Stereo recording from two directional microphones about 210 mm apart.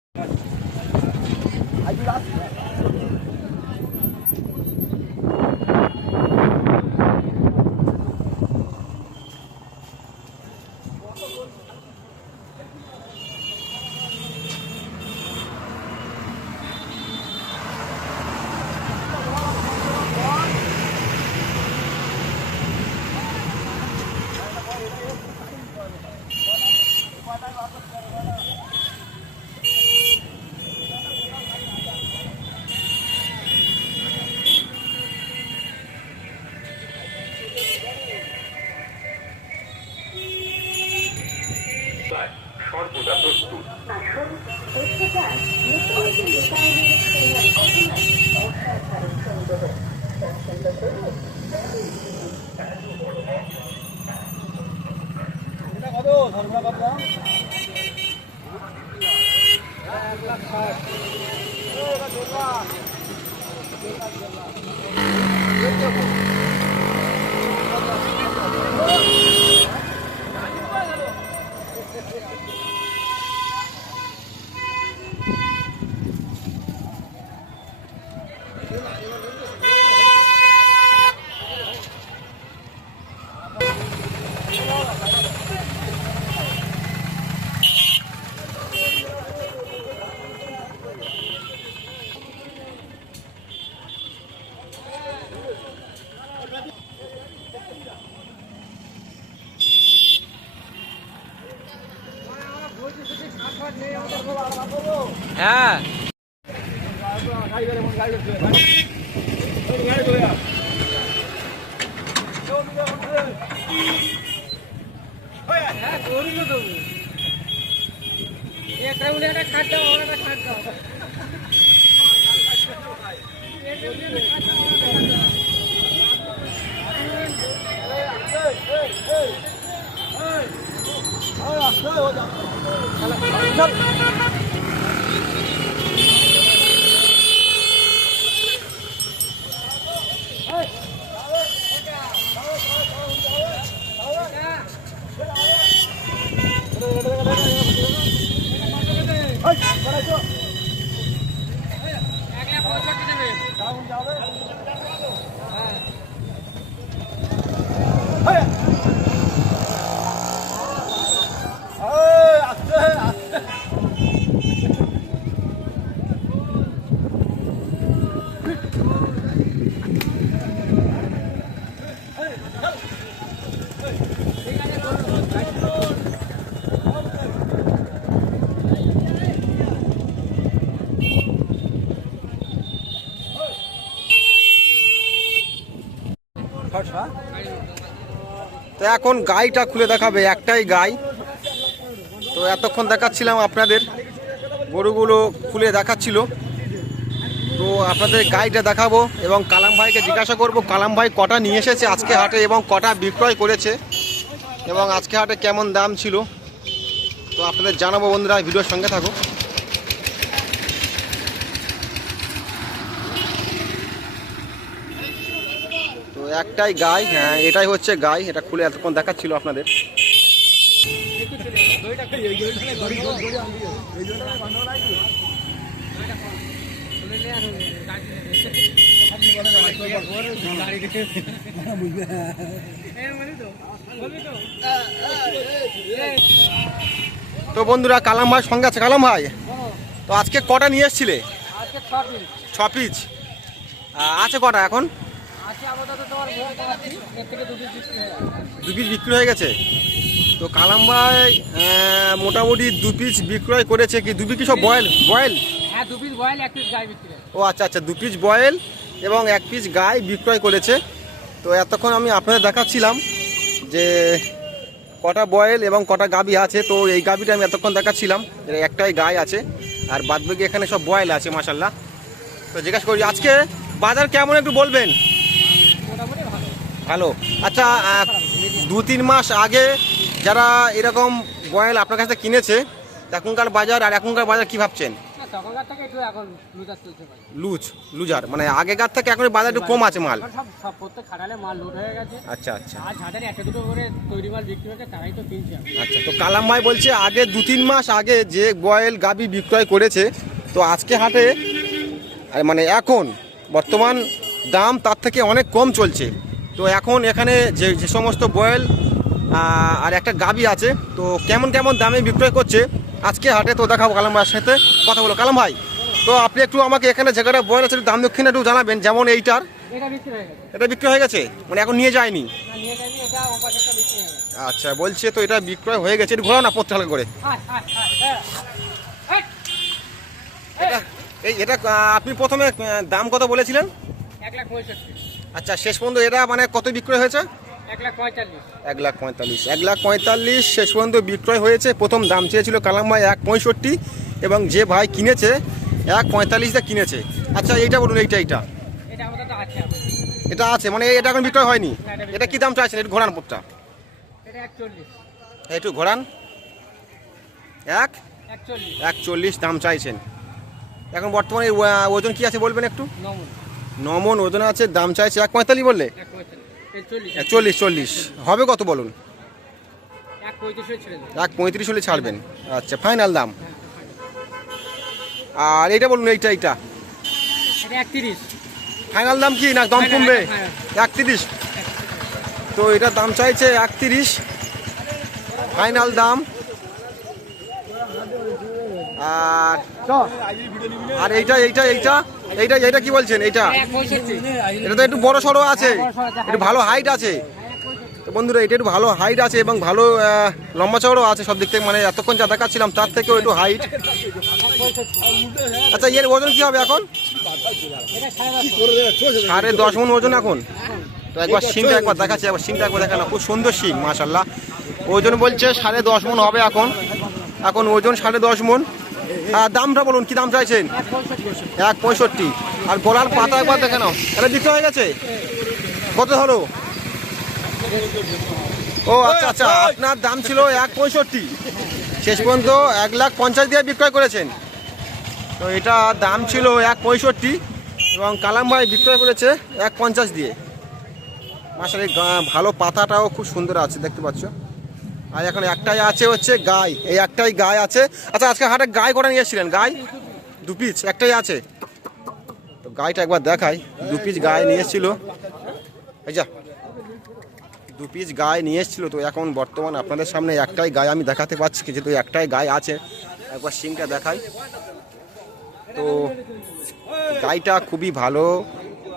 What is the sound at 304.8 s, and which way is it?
Speech, 5° right (ahead or behind).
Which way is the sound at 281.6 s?
10° right (ahead or behind).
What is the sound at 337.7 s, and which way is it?
Speech, 60° left (ahead or behind).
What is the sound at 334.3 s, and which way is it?
Speech, 55° left (ahead or behind).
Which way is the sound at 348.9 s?
55° left (ahead or behind).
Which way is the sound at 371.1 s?
Centre (ahead or behind).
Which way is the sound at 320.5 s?
5° right (ahead or behind).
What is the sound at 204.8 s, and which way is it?
Speech, centre (ahead or behind).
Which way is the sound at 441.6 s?
5° right (ahead or behind).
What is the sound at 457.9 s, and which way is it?
Speech, 5° right (ahead or behind).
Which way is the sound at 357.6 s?
5° right (ahead or behind).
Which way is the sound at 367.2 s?
Centre (ahead or behind).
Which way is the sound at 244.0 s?
10° right (ahead or behind).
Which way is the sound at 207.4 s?
Centre (ahead or behind).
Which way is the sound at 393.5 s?
40° left (ahead or behind).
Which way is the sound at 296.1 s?
10° right (ahead or behind).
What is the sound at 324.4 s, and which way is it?
Speech, centre (ahead or behind).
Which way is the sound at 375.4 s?
5° right (ahead or behind).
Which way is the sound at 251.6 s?
10° right (ahead or behind).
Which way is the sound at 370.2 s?
60° left (ahead or behind).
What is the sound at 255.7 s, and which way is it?
A man's voice, 30° left (ahead or behind).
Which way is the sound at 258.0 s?
5° right (ahead or behind).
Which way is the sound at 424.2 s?
15° right (ahead or behind).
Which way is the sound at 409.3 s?
Centre (ahead or behind).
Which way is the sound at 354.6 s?
55° left (ahead or behind).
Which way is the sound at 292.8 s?
25° left (ahead or behind).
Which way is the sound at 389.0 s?
10° right (ahead or behind).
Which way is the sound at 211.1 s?
50° left (ahead or behind).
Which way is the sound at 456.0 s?
Centre (ahead or behind).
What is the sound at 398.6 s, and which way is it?
Speech, 10° right (ahead or behind).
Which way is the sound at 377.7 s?
55° left (ahead or behind).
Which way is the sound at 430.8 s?
15° right (ahead or behind).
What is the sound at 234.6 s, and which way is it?
Vehicle, 55° left (ahead or behind).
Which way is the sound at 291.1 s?
15° left (ahead or behind).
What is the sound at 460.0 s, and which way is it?
Speech, 20° right (ahead or behind).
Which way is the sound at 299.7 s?
5° right (ahead or behind).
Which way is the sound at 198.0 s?
Centre (ahead or behind).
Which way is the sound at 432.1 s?
Centre (ahead or behind).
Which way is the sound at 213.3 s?
40° left (ahead or behind).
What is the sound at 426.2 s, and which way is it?
Speech, 15° right (ahead or behind).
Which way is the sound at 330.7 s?
10° right (ahead or behind).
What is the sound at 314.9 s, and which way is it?
Speech, 5° right (ahead or behind).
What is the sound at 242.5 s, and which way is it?
Speech, 5° right (ahead or behind).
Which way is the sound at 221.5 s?
20° left (ahead or behind).